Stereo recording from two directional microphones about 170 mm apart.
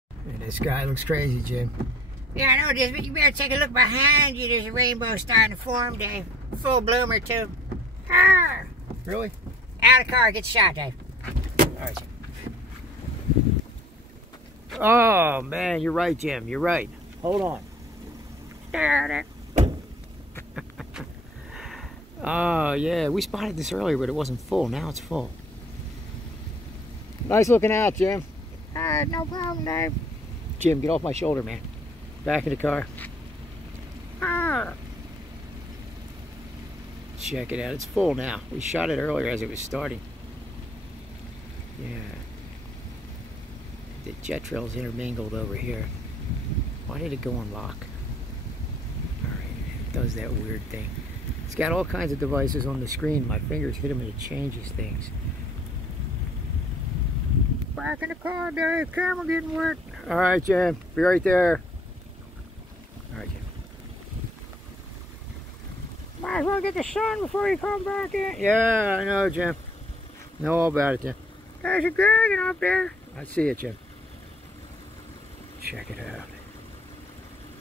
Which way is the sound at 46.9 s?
Centre (ahead or behind).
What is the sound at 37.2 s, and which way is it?
Speech, 5° right (ahead or behind).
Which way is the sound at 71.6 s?
5° left (ahead or behind).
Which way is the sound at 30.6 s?
15° left (ahead or behind).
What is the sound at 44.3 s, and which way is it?
Speech, centre (ahead or behind).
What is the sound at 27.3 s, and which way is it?
Speech, 15° left (ahead or behind).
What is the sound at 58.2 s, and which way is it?
Speech, 5° right (ahead or behind).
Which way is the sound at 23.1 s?
Centre (ahead or behind).